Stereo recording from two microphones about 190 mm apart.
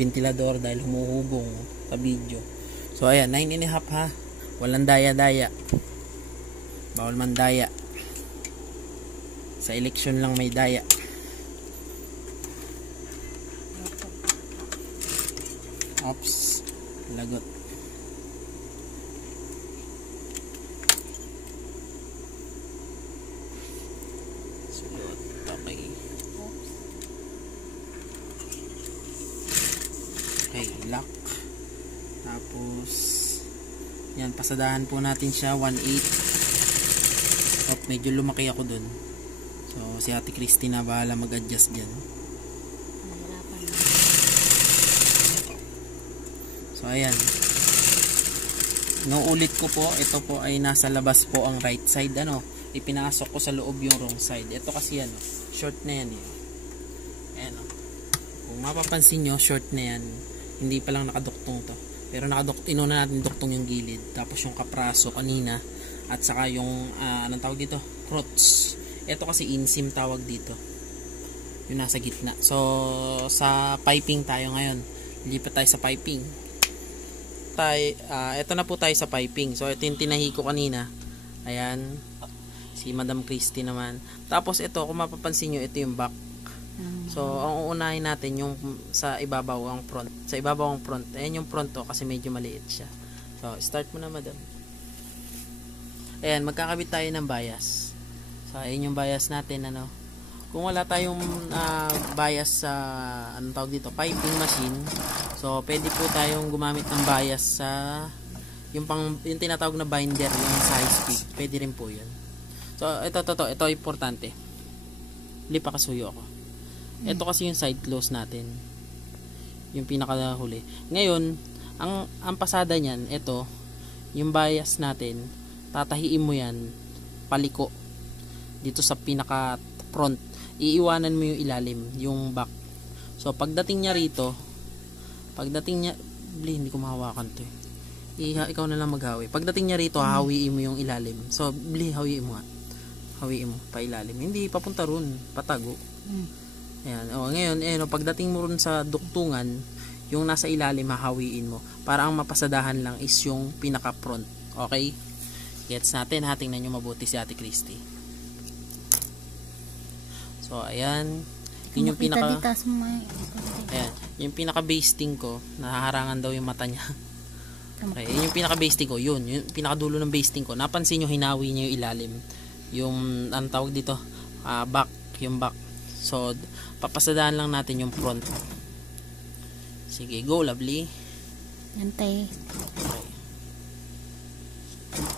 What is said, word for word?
ventilador dahil humuhubong sa video. So ayan, nine and a half ha. Walang daya-daya. Bawal man daya. Sa eleksyon lang may daya. Ops, lagot. Sulot, okay. Okay, lock. Tapos yan, pasadahan po natin siya one eight. Oh, medyo lumaki ako dun. So si Ate Christina bahala mag-adjust dyan. So ayan, nauulit ko po, ito po ay nasa labas po ang right side, ano, ipinasok ko sa loob yung wrong side. Ito kasi yan, short na yan eh. Ayan o, kung mapapansin nyo, short na yan, hindi pa lang nakaduktong to, pero nakaduktong, inuna natin duktong yung gilid, tapos yung kapraso kanina, at saka yung uh, anong tawag dito, crotch. Ito kasi inseam tawag dito, yung nasa gitna. So sa piping tayo ngayon, lipat tayo sa piping. Tayo, uh, ito na po tayo sa piping. So ito yung tinahi ko kanina. Ayan, si Madam Christy naman. Tapos ito, kung mapapansin nyo, ito yung back. So ang uunahin natin yung sa ibabaw ang front. Sa ibabaw ang front. Ayan yung front to kasi medyo maliit siya. So start mo na, Madam. Ayan, magkakabit tayo ng bias. So ayan yung bias natin, ano. Kung wala tayong uh, bias sa uh, anong tawag dito, piping machine, so pwede po tayong gumamit ng bias sa yung pang yung tinatawag na binder, yung size speed. Pwede rin po 'yun. So ito to to, ito importante. Hindi pa kasuyo ako. Ito kasi yung side close natin. Yung pinakahuli. Ngayon, ang ang pasada niyan, ito, yung bias natin, tatahiin mo 'yan paliko dito sa pinaka front. Iiwanan mo yung ilalim, yung back. So pagdating niya rito, pagdating niya, bli, hindi ko mahawakan to eh. Iha, ikaw na lang maghawi. Pagdating niya rito, hawiin mo yung ilalim. So bli, hawiin mo nga. Hawiin mo pa ilalim. Hindi papunta ron, patago. Ayan, oh, ngayon, ayan, oh, pagdating mo ron sa duktungan, yung nasa ilalim hahawiin mo. Para ang mapasadahan lang is yung pinaka front. Okay? Gets natin, ha, tingnan nyo mabuti si Ate Christy. So ayan, yun yung pinaka ayan, yung pinaka basting ko, nahaharangan daw yung mata niya. Okay, yun yung pinaka basting ko, yun, yung pinaka dulo ng basting ko. Napansin niyo hinawi niya yung ilalim. Yung ang tawag dito, uh, back, yung back. So papasadahan lang natin yung front. Sige, go lovely. Antay. Okay.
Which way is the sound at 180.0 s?
Centre (ahead or behind).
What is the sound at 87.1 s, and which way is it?
Speech, centre (ahead or behind).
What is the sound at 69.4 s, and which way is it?
Speech, 50° right (ahead or behind).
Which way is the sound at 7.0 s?
65° right (ahead or behind).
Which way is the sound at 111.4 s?
5° right (ahead or behind).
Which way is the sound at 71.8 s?
50° right (ahead or behind).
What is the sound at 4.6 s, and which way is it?
Speech, 70° right (ahead or behind).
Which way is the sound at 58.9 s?
70° right (ahead or behind).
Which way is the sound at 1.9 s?
55° right (ahead or behind).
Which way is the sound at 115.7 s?
5° right (ahead or behind).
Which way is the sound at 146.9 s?
5° left (ahead or behind).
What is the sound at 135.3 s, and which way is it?
A man's voice, centre (ahead or behind).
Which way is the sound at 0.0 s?
60° right (ahead or behind).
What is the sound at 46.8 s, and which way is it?
Speech, 65° right (ahead or behind).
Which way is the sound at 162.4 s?
65° right (ahead or behind).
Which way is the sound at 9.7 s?
60° right (ahead or behind).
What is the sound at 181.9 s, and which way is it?
A woman's voice, 75° right (ahead or behind).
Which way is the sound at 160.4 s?
5° left (ahead or behind).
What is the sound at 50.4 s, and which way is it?
Speech, 70° right (ahead or behind).